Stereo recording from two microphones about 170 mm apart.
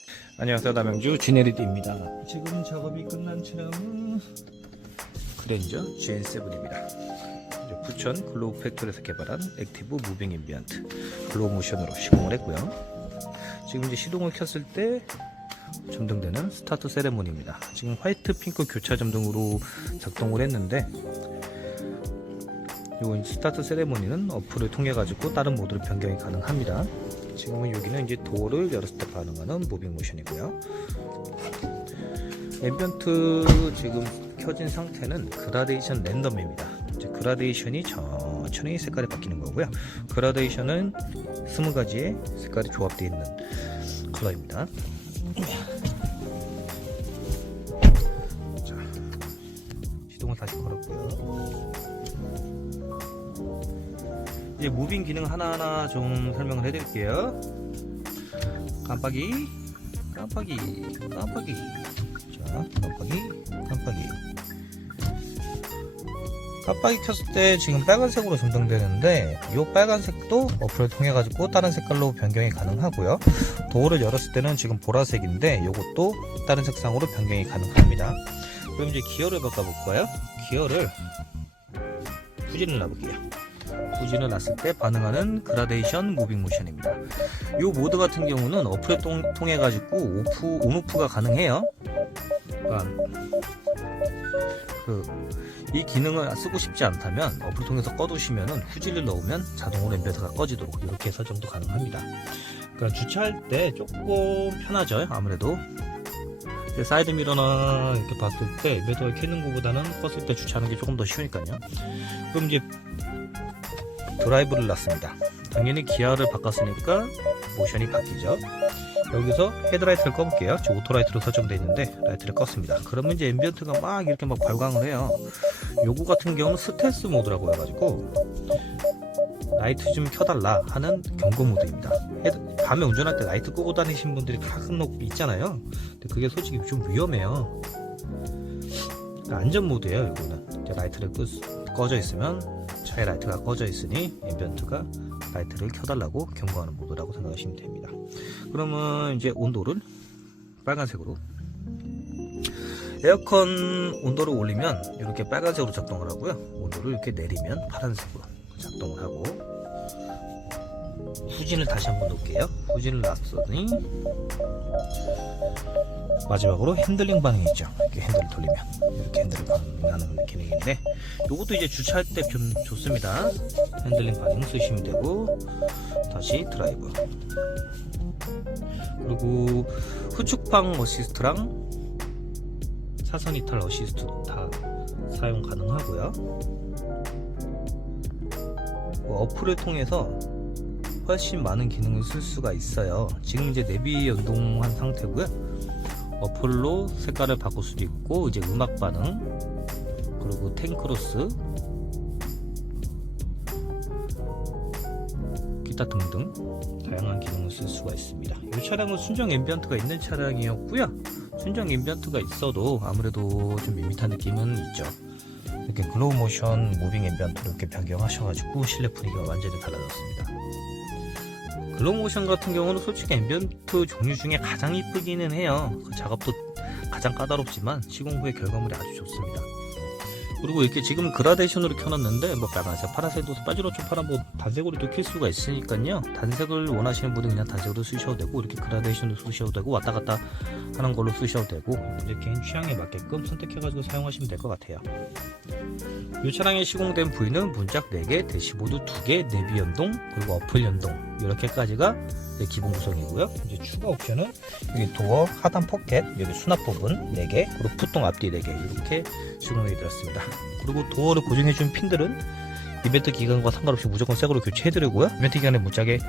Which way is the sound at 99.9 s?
25° right (ahead or behind).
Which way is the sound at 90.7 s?
25° right (ahead or behind).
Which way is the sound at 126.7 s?
30° right (ahead or behind).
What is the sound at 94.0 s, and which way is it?
Music, centre (ahead or behind).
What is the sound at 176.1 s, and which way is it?
Speech, 35° right (ahead or behind).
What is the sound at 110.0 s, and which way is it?
Music, 45° right (ahead or behind).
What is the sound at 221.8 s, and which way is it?
Speech, 20° right (ahead or behind).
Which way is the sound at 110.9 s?
10° right (ahead or behind).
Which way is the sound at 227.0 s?
Centre (ahead or behind).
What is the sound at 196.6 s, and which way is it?
Speech, 30° right (ahead or behind).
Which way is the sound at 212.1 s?
45° right (ahead or behind).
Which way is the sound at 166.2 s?
40° right (ahead or behind).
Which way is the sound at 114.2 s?
10° right (ahead or behind).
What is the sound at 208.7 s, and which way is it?
Speech, 45° right (ahead or behind).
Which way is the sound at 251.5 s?
30° right (ahead or behind).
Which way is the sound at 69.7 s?
10° right (ahead or behind).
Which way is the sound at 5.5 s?
45° right (ahead or behind).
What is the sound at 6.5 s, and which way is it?
Speech, 10° right (ahead or behind).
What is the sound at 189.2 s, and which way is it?
Speech, 30° right (ahead or behind).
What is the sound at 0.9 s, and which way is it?
Speech, 45° right (ahead or behind).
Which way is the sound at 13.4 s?
15° right (ahead or behind).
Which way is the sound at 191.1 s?
30° right (ahead or behind).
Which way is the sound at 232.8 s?
25° right (ahead or behind).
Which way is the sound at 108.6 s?
40° right (ahead or behind).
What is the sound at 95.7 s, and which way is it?
Speech, 20° right (ahead or behind).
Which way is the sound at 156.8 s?
20° right (ahead or behind).